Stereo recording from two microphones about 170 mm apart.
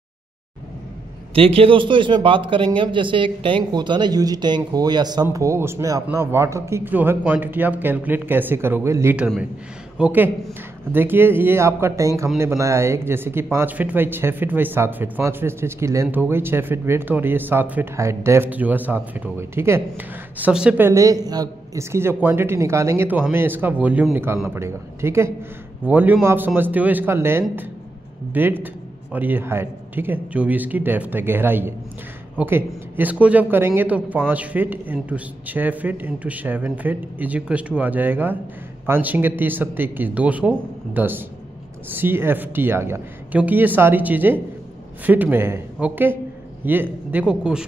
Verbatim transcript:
देखिए दोस्तों, इसमें बात करेंगे अब जैसे एक टैंक होता है ना, यूजी टैंक हो या सम्प हो, उसमें अपना वाटर की जो है क्वांटिटी आप कैलकुलेट कैसे करोगे लीटर में। ओके, देखिए ये आपका टैंक हमने बनाया है एक, जैसे कि पाँच फीट बाई छः फीट बाई सात फीट, पाँच फीट इसकी लेंथ हो गई, छः फीट वेथ और ये सात फीट हाइट, डेप्थ जो है सात फीट हो गई। ठीक है, सबसे पहले इसकी जब क्वांटिटी निकालेंगे तो हमें इसका वॉल्यूम निकालना पड़ेगा। ठीक है, वॉल्यूम आप समझते हो, इसका लेंथ, विड्थ और ये हाइट। ठीक है, जो भी इसकी डेप्थ है, गहराई है। ओके, इसको जब करेंगे तो पाँच फीट इंटू छः feet into seven feet is equal to आ जाएगा पाँच छिंगे तीस सत्तर इक्कीस दो सौ दस सी एफ टी आ गया, क्योंकि ये सारी चीज़ें फिट में है। ओके, ये देखो कुछ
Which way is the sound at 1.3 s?
35° right (ahead or behind).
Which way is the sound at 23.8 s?
10° right (ahead or behind).